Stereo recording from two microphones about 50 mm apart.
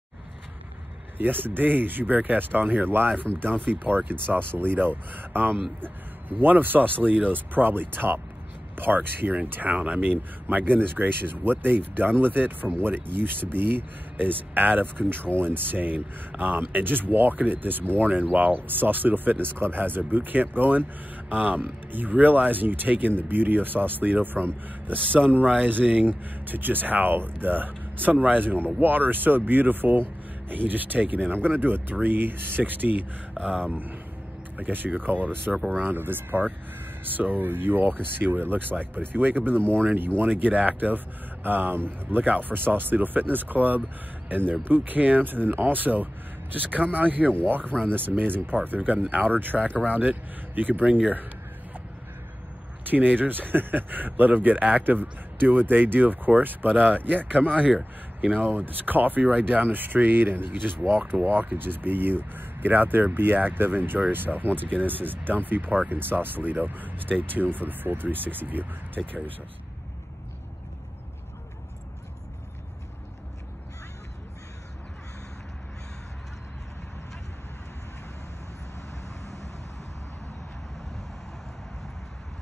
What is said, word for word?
Yes, indeed. Joubert on here live from Dunphy Park in Sausalito. Um, one of Sausalito's probably top parks here in town. I mean, my goodness gracious, what they've done with it from what it used to be is out of control insane. Um, and just walking it this morning while Sausalito Fitness Club has their boot camp going, um, you realize and you take in the beauty of Sausalito, from the sun rising to just how the sun rising on the water is so beautiful. And you just take it in. I'm going to do a three sixty, um, I guess you could call it a circle around of this park, so you all can see what it looks like. But if you wake up in the morning, you want to get active, um, look out for Sausalito Fitness Club and their boot camps. And then also just come out here and walk around this amazing park. They've got an outer track around it. You could bring your teenagers, let them get active, do what they do, of course. But uh, yeah, come out here. You know, there's coffee right down the street, and you just walk the walk and just be you. Get out there, be active, enjoy yourself. Once again, this is Dunphy Park in Sausalito. Stay tuned for the full three sixty view. Take care of yourselves.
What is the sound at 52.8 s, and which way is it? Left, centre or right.
Speech, right.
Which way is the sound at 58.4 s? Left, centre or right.
Right.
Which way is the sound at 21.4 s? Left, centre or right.
Right.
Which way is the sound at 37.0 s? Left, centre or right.
Right.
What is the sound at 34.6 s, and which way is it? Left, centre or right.
Speech, right.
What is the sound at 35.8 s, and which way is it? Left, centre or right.
Speech, right.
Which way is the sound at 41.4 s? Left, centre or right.
Right.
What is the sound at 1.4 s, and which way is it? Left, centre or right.
Speech, right.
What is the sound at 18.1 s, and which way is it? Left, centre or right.
Speech, right.